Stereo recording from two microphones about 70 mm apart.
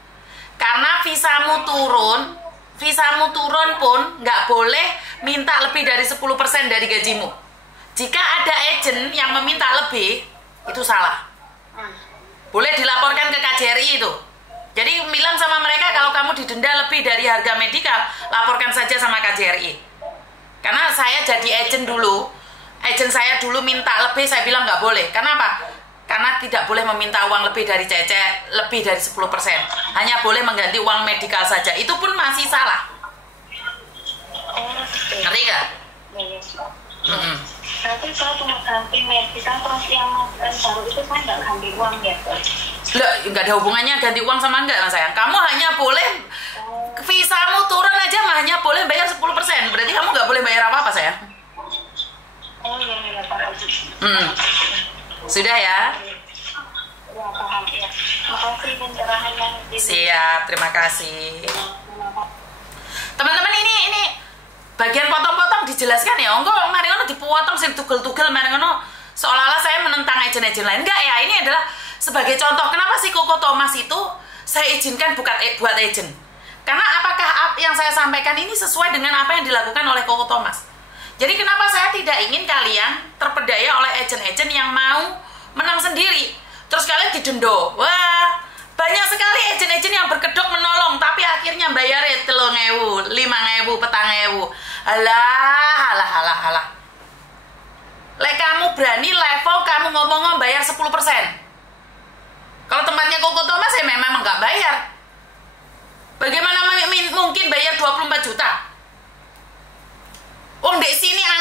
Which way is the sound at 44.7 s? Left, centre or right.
Centre.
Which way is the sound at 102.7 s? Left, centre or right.
Centre.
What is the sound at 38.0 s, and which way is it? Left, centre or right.
A woman's voice, centre.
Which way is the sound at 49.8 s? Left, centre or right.
Centre.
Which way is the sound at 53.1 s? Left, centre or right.
Centre.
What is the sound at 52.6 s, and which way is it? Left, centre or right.
Telephone, centre.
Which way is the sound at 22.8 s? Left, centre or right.
Centre.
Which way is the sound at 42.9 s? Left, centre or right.
Centre.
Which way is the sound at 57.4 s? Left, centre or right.
Centre.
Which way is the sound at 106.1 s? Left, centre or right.
Centre.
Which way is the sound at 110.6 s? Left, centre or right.
Centre.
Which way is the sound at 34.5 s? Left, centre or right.
Centre.